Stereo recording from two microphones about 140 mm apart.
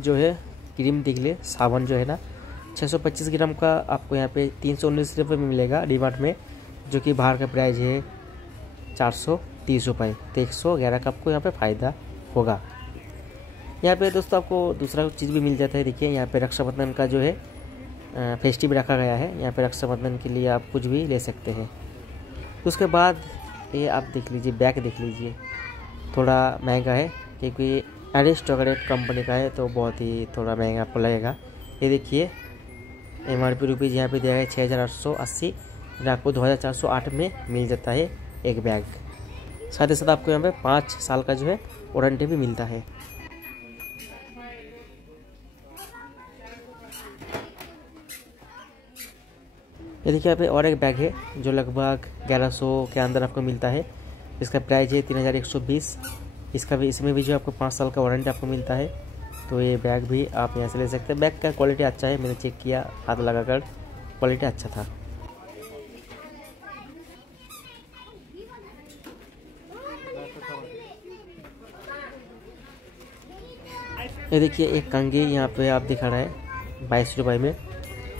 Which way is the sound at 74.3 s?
20° left (ahead or behind).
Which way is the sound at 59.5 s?
20° left (ahead or behind).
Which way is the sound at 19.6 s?
20° left (ahead or behind).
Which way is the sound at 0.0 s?
25° left (ahead or behind).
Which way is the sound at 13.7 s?
20° left (ahead or behind).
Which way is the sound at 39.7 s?
25° left (ahead or behind).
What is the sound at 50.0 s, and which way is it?
A man's voice, 20° left (ahead or behind).